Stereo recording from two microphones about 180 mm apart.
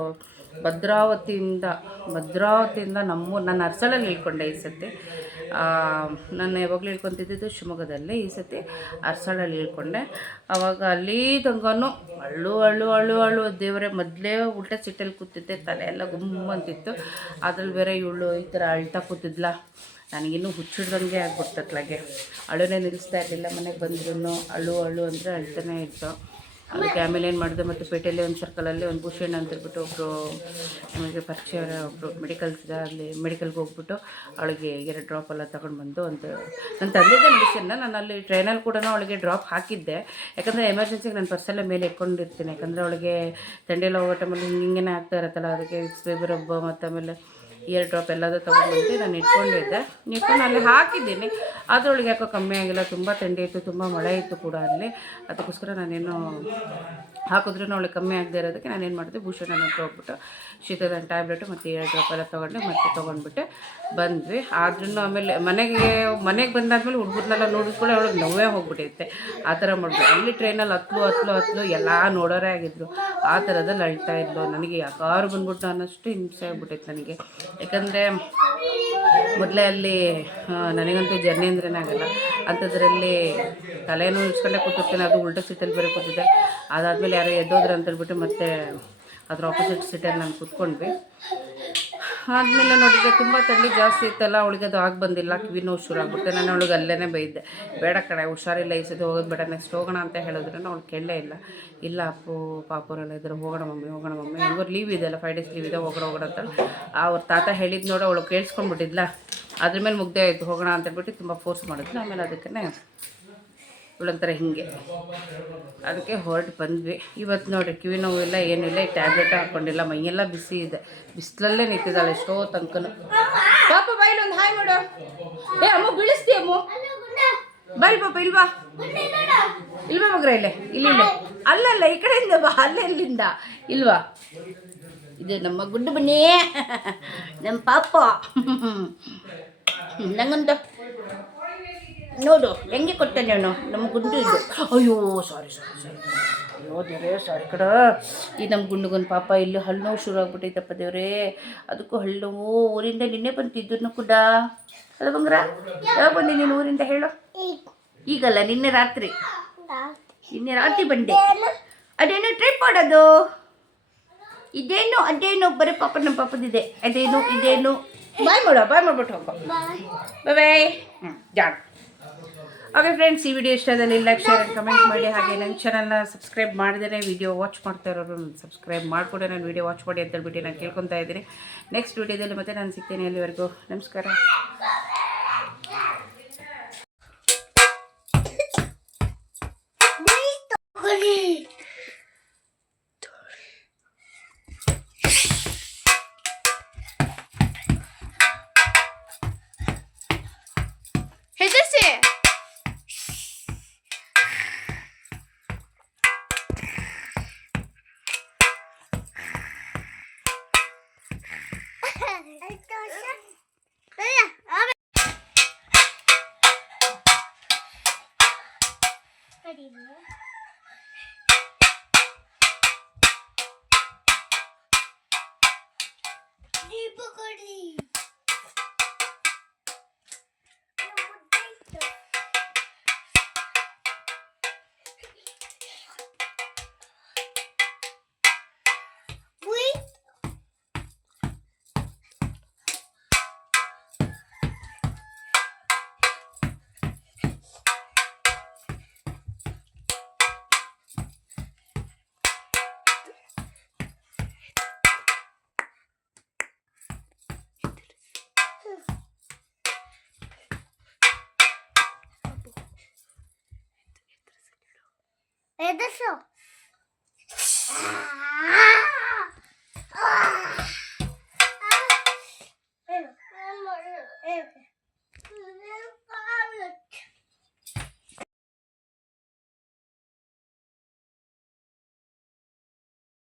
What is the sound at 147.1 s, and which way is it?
Speech, 10° right (ahead or behind).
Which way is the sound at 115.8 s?
10° right (ahead or behind).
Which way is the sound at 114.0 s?
10° right (ahead or behind).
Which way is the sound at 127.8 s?
15° right (ahead or behind).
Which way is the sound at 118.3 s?
10° right (ahead or behind).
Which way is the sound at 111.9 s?
Centre (ahead or behind).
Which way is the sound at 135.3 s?
25° right (ahead or behind).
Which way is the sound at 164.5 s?
10° right (ahead or behind).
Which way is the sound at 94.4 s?
10° right (ahead or behind).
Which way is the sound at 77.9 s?
10° right (ahead or behind).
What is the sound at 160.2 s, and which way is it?
Speech, 10° right (ahead or behind).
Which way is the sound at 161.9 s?
5° right (ahead or behind).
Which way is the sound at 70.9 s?
10° right (ahead or behind).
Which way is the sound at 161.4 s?
25° right (ahead or behind).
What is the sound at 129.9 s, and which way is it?
A woman's voice, 20° right (ahead or behind).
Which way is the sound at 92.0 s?
10° right (ahead or behind).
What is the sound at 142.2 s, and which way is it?
Speech, 10° right (ahead or behind).